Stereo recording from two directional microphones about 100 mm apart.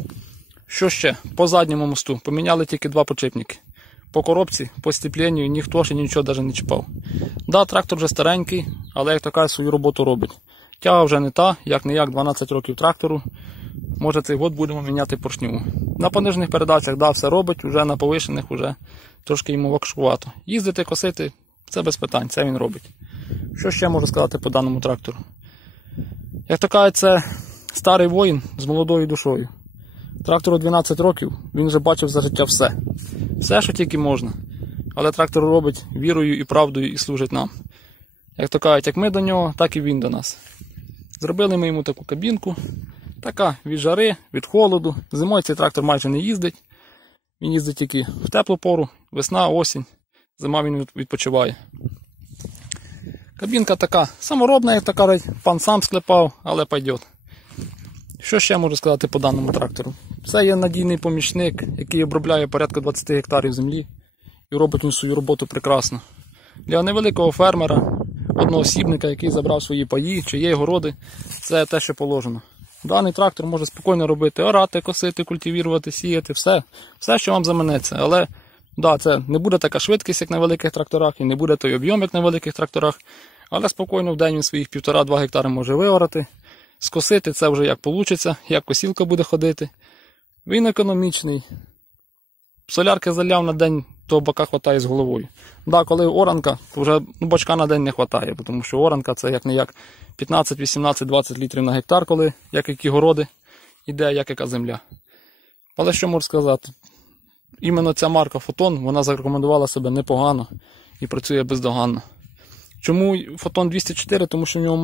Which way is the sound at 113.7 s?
15° left (ahead or behind).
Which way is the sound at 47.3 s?
60° left (ahead or behind).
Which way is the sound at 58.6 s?
60° right (ahead or behind).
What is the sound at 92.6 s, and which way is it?
Speech, centre (ahead or behind).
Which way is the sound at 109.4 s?
50° left (ahead or behind).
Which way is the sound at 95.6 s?
40° left (ahead or behind).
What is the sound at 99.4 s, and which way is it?
Speech, 45° left (ahead or behind).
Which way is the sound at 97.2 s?
10° right (ahead or behind).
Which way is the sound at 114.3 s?
90° left.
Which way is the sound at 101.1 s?
90° left.